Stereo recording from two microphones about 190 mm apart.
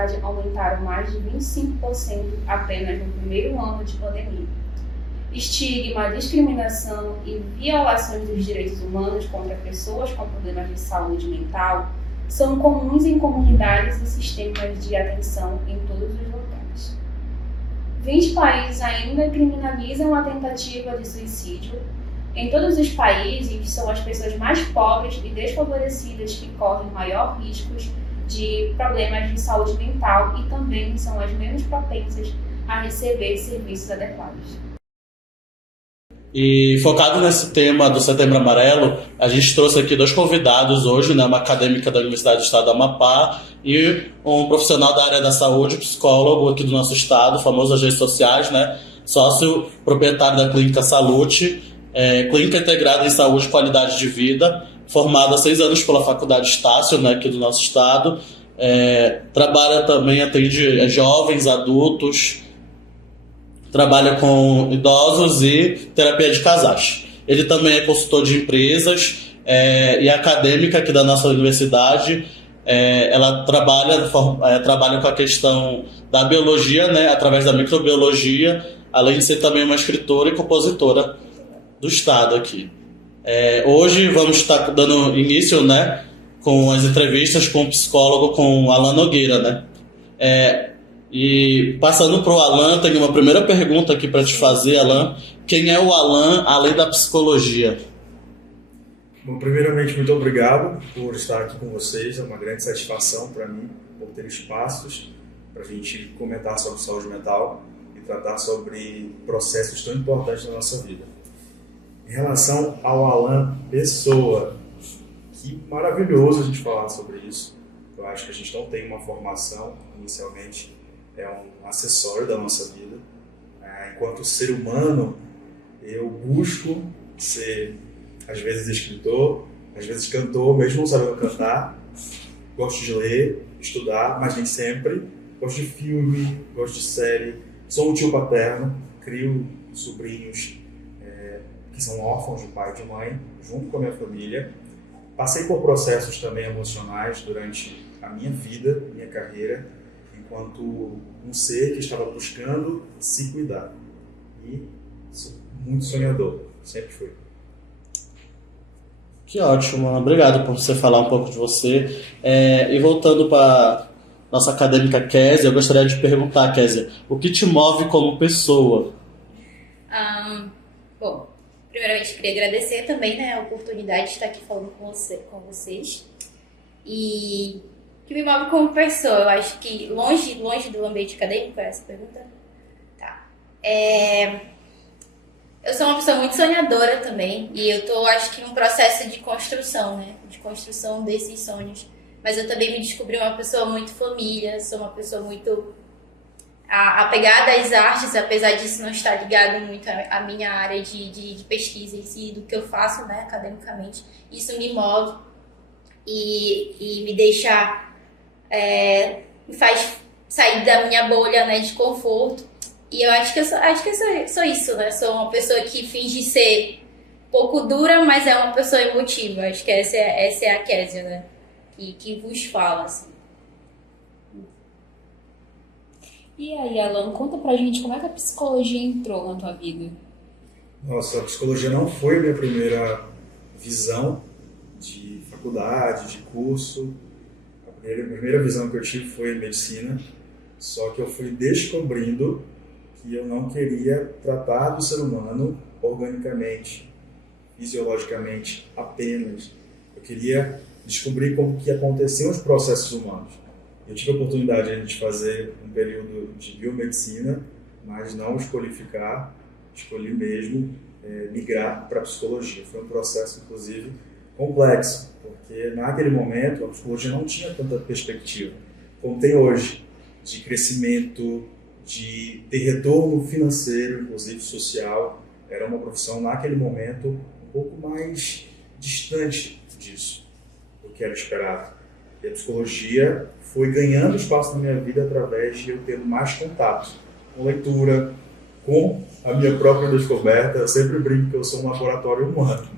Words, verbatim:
aumentaram mais de vinte e cinco por cento apenas no primeiro ano de pandemia. Estigma, discriminação e violações dos direitos humanos contra pessoas com problemas de saúde mental são comuns em comunidades e sistemas de atenção em todos os locais. vinte países ainda criminalizam a tentativa de suicídio. Em todos os países, são as pessoas mais pobres e desfavorecidas que correm maior riscos de problemas de saúde mental e também são as menos propensas a receber serviços adequados. E focado nesse tema do Setembro Amarelo, a gente trouxe aqui dois convidados hoje, né, uma acadêmica da Universidade do Estado do Amapá e um profissional da área da saúde, psicólogo aqui do nosso estado, famoso nas redes sociais, né, sócio proprietário da Clínica Salute, é, Clínica Integrada em Saúde e Qualidade de Vida, formado há seis anos pela Faculdade Estácio, né, aqui do nosso estado. É, trabalha também, atende jovens, adultos, trabalha com idosos e terapia de casais. Ele também é consultor de empresas é, e acadêmica aqui da nossa universidade. É, ela trabalha, é, trabalha com a questão da biologia, né, através da microbiologia, além de ser também uma escritora e compositora do estado aqui. É, hoje vamos estar dando início, né, com as entrevistas com o psicólogo, com o Alan Nogueira, né? É, e passando para o Alan, tenho uma primeira pergunta aqui para te fazer, Alan. Quem é o Alan, além da psicologia? Bom, primeiramente, muito obrigado por estar aqui com vocês. É uma grande satisfação para mim, por ter espaços para a gente comentar sobre saúde mental e tratar sobre processos tão importantes na nossa vida. Em relação ao Alan pessoa, que maravilhoso a gente falar sobre isso. Eu acho que a gente não tem uma formação, inicialmente é um acessório da nossa vida. Enquanto ser humano, eu busco ser, às vezes, escritor, às vezes cantor, mesmo não sabendo cantar. Gosto de ler, estudar, mas nem sempre. Gosto de filme, gosto de série. Sou um tio paterno, crio sobrinhos é, que são órfãos de pai e de mãe, junto com a minha família. Passei por processos também emocionais durante a minha vida, minha carreira, enquanto um ser que estava buscando se cuidar. E sou muito sonhador, sempre fui. Que ótimo, obrigado por você falar um pouco de você. É, e voltando para nossa acadêmica Kézia, eu gostaria de perguntar, Kézia, o que te move como pessoa? Um, bom, primeiramente queria agradecer também, né, a oportunidade de estar aqui falando com, você, com vocês. E o que me move como pessoa, eu acho que longe, longe do ambiente acadêmico, é essa pergunta? Tá. É... Eu sou uma pessoa muito sonhadora também, e eu tô, acho que, em um processo de construção, né? De construção desses sonhos. Mas eu também me descobri uma pessoa muito família, sou uma pessoa muito apegada às artes, apesar disso não estar ligado muito à minha área de, de, de pesquisa em si, do que eu faço, né, academicamente. Isso me move e, e me deixa, é, me faz sair da minha bolha, né, de conforto. E eu acho que eu sou, acho que eu sou, sou isso, né? Sou uma pessoa que finge ser pouco dura, mas é uma pessoa emotiva. Acho que essa é, essa é a Kézia, né? Que, que vos fala, assim. E aí, Alan, conta pra gente como é que a psicologia entrou na tua vida? Nossa, a psicologia não foi minha primeira visão de faculdade, de curso. A primeira, a primeira visão que eu tive foi medicina, só que eu fui descobrindo que eu não queria tratar do ser humano organicamente, fisiologicamente, apenas. Eu queria descobrir como que aconteciam os processos humanos. Eu tive a oportunidade de fazer um período de biomedicina, mas não escolhi ficar, escolhi mesmo é, migrar para a psicologia. Foi um processo, inclusive, complexo, porque naquele momento a psicologia não tinha tanta perspectiva como tem hoje, de crescimento, de ter retorno financeiro, inclusive social. Era uma profissão, naquele momento, um pouco mais distante disso, do que era esperado. E a psicologia foi ganhando espaço na minha vida através de eu ter mais contato com leitura, com a minha própria descoberta. Eu sempre brinco que eu sou um laboratório humano.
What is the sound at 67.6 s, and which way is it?
Speech, 30° left (ahead or behind).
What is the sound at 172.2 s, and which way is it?
A woman's voice, 45° right (ahead or behind).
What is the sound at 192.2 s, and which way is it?
A woman's voice, 50° right (ahead or behind).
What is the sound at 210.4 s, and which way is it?
A woman's voice, 50° right (ahead or behind).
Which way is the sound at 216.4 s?
50° right (ahead or behind).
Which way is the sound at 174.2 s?
50° right (ahead or behind).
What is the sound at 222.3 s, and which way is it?
A woman's voice, 50° right (ahead or behind).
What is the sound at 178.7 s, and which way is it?
A woman's voice, 45° right (ahead or behind).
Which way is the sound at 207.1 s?
50° right (ahead or behind).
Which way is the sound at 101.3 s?
60° right (ahead or behind).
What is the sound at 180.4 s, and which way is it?
A woman's voice, 45° right (ahead or behind).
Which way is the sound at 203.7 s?
50° right (ahead or behind).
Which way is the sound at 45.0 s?
35° left (ahead or behind).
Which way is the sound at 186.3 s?
50° right (ahead or behind).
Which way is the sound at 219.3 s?
50° right (ahead or behind).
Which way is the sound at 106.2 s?
50° right (ahead or behind).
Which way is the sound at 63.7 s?
35° left (ahead or behind).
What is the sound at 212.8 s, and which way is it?
A woman's voice, 50° right (ahead or behind).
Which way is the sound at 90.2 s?
35° left (ahead or behind).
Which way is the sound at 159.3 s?
30° left (ahead or behind).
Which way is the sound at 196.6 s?
50° right (ahead or behind).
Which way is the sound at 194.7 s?
50° right (ahead or behind).